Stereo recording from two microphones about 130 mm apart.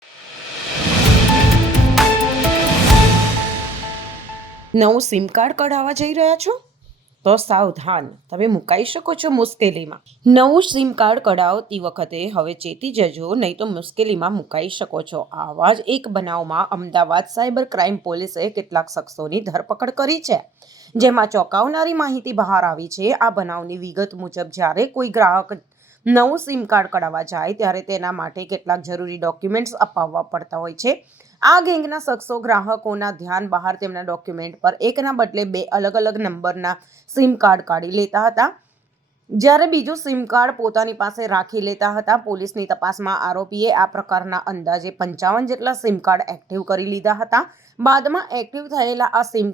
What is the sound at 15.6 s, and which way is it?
Speech, 40° right (ahead or behind).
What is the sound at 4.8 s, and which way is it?
Speech, 60° right (ahead or behind).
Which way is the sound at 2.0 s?
Centre (ahead or behind).